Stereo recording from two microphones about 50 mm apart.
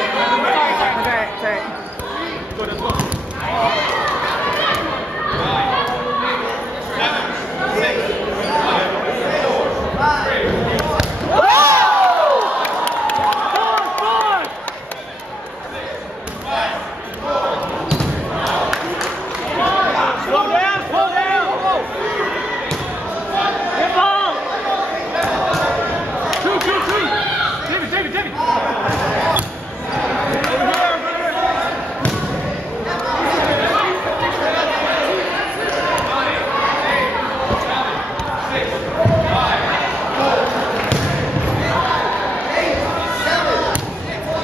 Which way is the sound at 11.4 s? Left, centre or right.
Right.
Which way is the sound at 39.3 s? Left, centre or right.
Centre.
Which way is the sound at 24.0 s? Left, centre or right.
Centre.